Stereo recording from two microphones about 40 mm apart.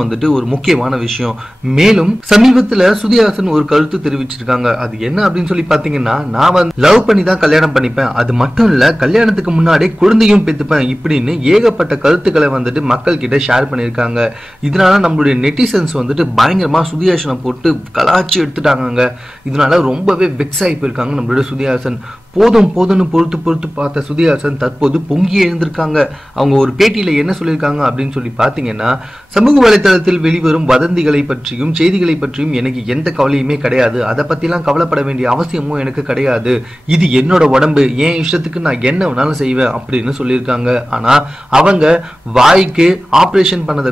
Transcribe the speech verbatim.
வந்துட்டு ஒரு முக்கியமான விஷயம். மேலும் சமீபத்துல சுதிஹாசன் ஒரு கருத்து தெரிவிச்சிருக்காங்க. அது என்ன அப்படின்னு சொல்லி பாத்தீங்கன்னா, நான் வந்து லவ் பண்ணி தான் கல்யாணம் பண்ணிப்பேன், அது மட்டும் இல்ல கல்யாணத்துக்கு முன்னாடி குழந்தையும் பெத்துப்பேன் இப்படின்னு ஏகப்பட்ட கருத்துக்களை வந்துட்டு மக்கள் கிட்ட ஷேர் பண்ணிருக்காங்க. இதனால நம்மளுடைய நெட்டிசன்ஸ் வந்துட்டு பயங்கரமா சுதிஹாசனை போட்டு கலாச்சி எடுத்துட்டாங்க. இதனால ரொம்பவே வெக்ஸ் ஆகி போயிருக்காங்க நம்மளுடைய சுதிஹாசன். போதும் போதும்னு பொறுத்து பொறுத்து பார்த்த சுதிஹாசன் தற்போது பொங்கி எழுந்திருக்காங்க. அவங்க ஒரு பேட்டியில என்ன சொல்லியிருக்காங்க அப்படின்னு சொல்லி பாத்தீங்கன்னா, சமூக வலைதளத்தில் வெளிவரும் வதந்திகளை பற்றியும் செய்திகளை பற்றியும் எனக்கு எந்த கவலையுமே கிடையாது, அதை பத்திலாம் கவலைப்பட வேண்டிய அவசியமும் எனக்கு கிடையாது, இது என்னோட உடம்பு, என் இஷ்டத்துக்கு நான் என்ன வேணாலும் செய்வேன் அப்படின்னு சொல்லியிருக்காங்க. ஆனா அவங்க வாய்க்கு ஆபரேஷன் பண்ணதை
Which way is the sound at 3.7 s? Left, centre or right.
Centre.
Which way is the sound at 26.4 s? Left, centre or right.
Centre.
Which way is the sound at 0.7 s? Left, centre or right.
Centre.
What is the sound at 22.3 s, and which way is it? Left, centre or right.
A man's voice, centre.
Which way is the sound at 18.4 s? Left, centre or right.
Centre.